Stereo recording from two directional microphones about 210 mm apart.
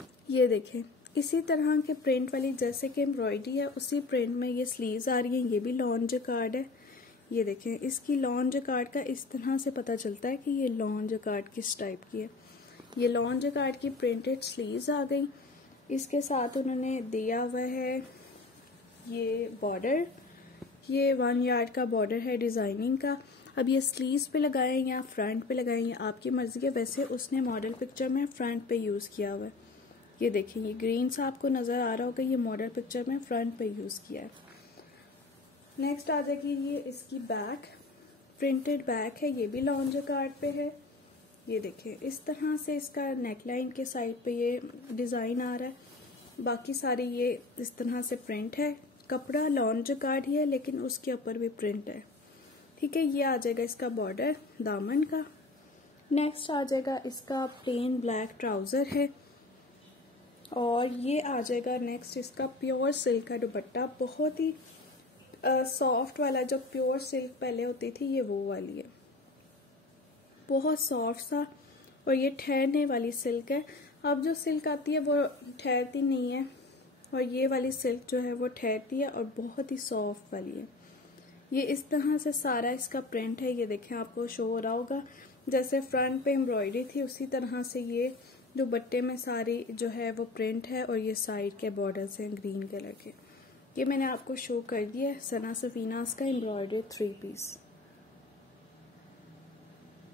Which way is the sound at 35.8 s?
50° left (ahead or behind).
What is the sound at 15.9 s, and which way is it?
A woman's voice, 35° left (ahead or behind).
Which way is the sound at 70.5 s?
45° left (ahead or behind).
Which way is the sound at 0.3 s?
55° left (ahead or behind).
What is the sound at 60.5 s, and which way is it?
A woman's voice, 25° left (ahead or behind).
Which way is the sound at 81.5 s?
45° left (ahead or behind).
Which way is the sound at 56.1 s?
30° left (ahead or behind).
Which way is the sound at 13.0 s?
55° left (ahead or behind).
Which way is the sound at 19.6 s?
40° left (ahead or behind).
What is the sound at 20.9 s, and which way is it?
A woman's voice, 50° left (ahead or behind).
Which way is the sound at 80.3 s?
45° left (ahead or behind).